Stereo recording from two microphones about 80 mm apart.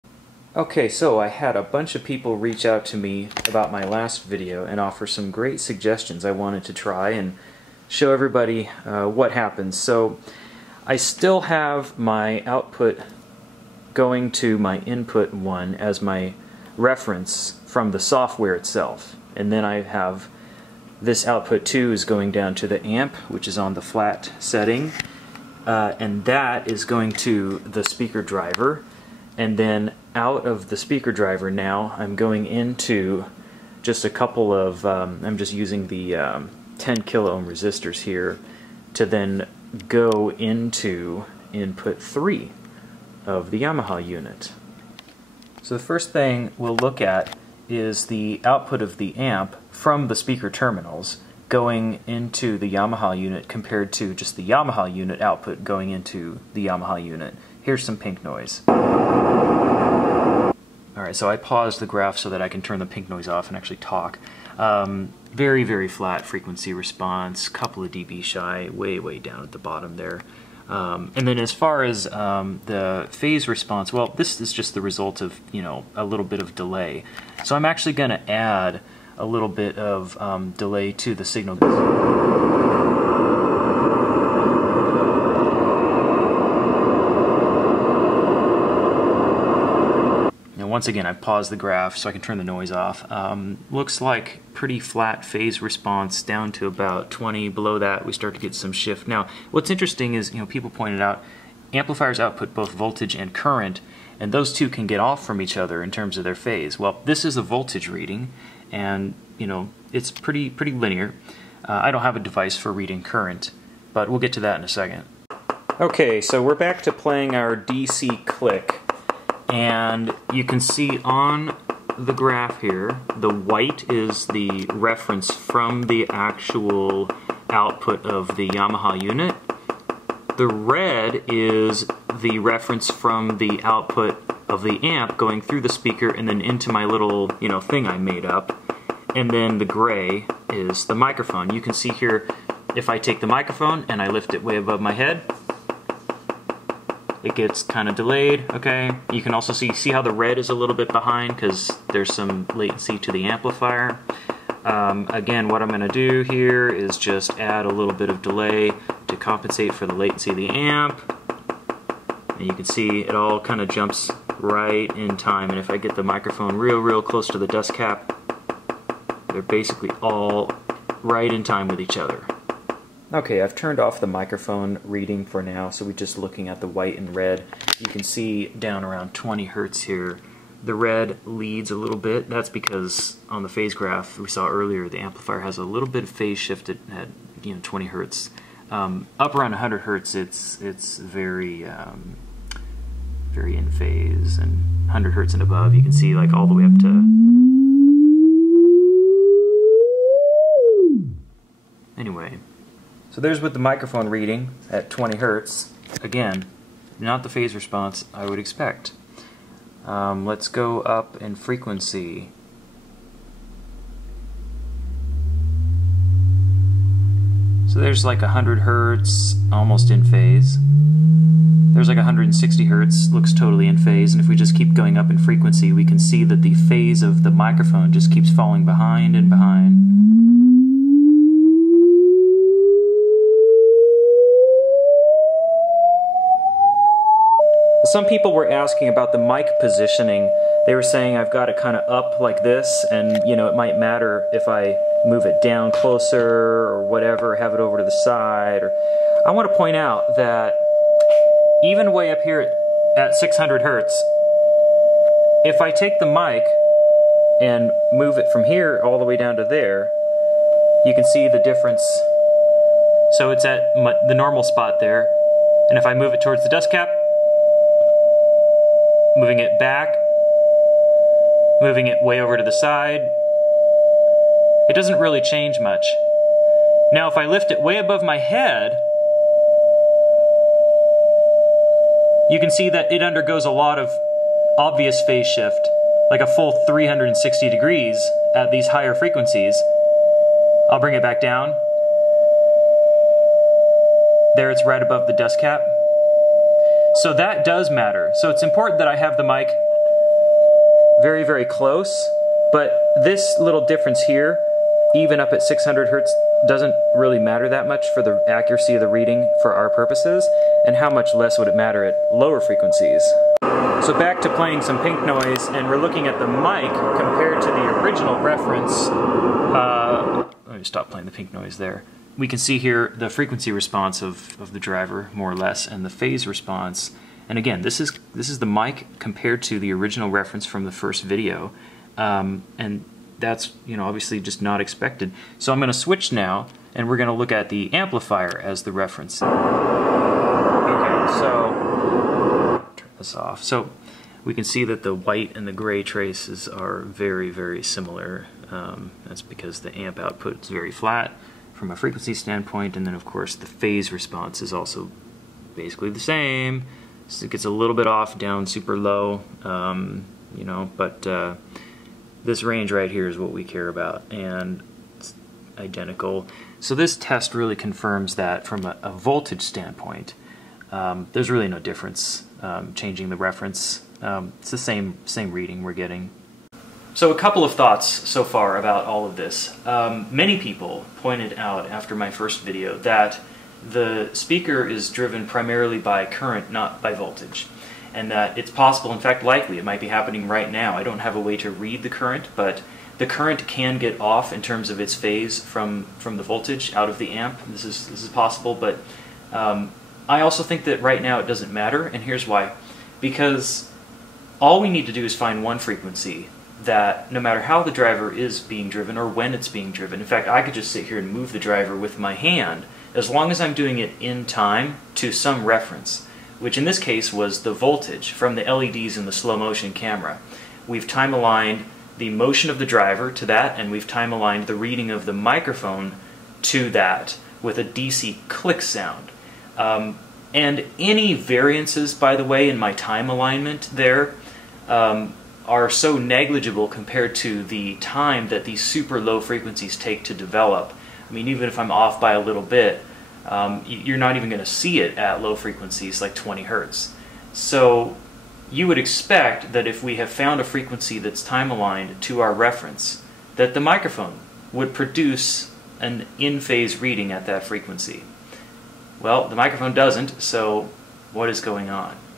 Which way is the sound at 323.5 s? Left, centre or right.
Centre.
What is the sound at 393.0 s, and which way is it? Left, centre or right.
Speech, centre.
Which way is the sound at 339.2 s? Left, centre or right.
Left.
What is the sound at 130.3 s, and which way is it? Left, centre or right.
Speech, centre.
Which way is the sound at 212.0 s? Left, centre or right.
Left.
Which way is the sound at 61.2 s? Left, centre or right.
Centre.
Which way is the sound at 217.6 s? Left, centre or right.
Centre.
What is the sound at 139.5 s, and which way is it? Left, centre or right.
Speech, centre.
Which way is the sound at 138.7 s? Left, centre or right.
Centre.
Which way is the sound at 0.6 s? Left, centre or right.
Centre.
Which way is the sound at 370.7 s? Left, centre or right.
Centre.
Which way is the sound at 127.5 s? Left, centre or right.
Centre.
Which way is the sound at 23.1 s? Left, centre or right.
Centre.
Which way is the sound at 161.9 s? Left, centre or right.
Centre.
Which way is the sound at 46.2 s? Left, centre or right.
Centre.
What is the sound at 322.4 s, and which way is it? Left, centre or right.
Speech, centre.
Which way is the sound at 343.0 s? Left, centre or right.
Centre.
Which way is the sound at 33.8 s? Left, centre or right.
Centre.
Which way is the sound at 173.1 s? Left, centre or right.
Left.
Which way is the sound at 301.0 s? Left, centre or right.
Centre.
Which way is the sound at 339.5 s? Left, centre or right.
Centre.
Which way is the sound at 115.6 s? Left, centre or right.
Centre.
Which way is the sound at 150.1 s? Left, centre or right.
Centre.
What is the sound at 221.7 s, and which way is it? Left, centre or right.
Sine wave, centre.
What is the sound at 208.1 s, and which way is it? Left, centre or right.
Sine wave, centre.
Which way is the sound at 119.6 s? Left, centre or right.
Centre.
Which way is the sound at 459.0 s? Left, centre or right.
Centre.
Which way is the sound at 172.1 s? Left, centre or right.
Centre.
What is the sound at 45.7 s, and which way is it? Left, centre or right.
Speech, centre.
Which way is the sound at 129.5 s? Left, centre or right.
Centre.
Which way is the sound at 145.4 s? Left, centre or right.
Centre.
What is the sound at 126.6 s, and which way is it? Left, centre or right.
Speech, centre.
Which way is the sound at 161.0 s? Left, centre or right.
Centre.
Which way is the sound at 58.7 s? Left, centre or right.
Centre.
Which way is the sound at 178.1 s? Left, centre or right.
Centre.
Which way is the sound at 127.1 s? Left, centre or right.
Centre.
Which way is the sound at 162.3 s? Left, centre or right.
Centre.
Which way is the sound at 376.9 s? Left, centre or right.
Centre.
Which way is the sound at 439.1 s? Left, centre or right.
Centre.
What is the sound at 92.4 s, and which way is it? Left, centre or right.
Speech, centre.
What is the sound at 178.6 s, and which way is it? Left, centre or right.
Speech, centre.